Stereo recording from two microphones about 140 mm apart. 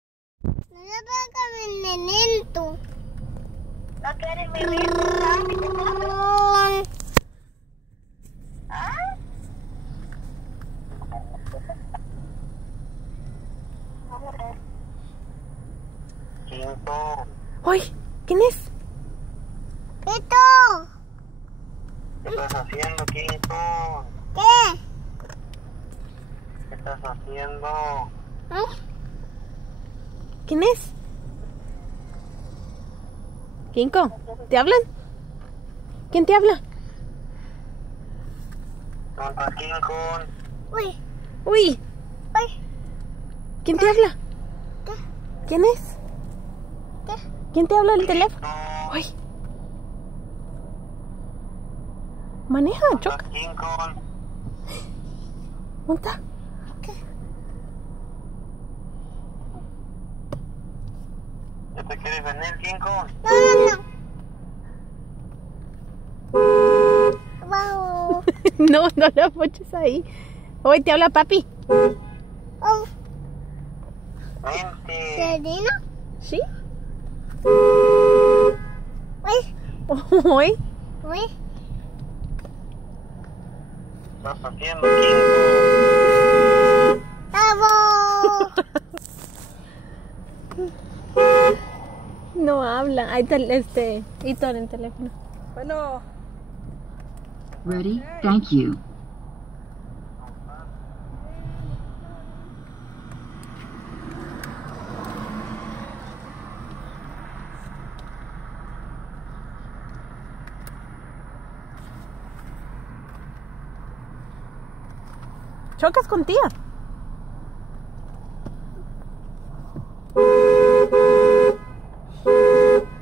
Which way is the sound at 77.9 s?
15° left (ahead or behind).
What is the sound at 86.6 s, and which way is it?
Vehicle, centre (ahead or behind).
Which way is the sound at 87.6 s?
20° right (ahead or behind).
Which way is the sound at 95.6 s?
5° left (ahead or behind).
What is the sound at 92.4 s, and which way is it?
A woman's voice, 10° right (ahead or behind).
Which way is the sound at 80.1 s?
Centre (ahead or behind).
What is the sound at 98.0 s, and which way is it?
Speech, 10° left (ahead or behind).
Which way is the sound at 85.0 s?
15° left (ahead or behind).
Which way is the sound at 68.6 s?
5° right (ahead or behind).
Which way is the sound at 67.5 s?
Centre (ahead or behind).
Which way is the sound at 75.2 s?
10° right (ahead or behind).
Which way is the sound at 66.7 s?
25° left (ahead or behind).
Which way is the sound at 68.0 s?
Centre (ahead or behind).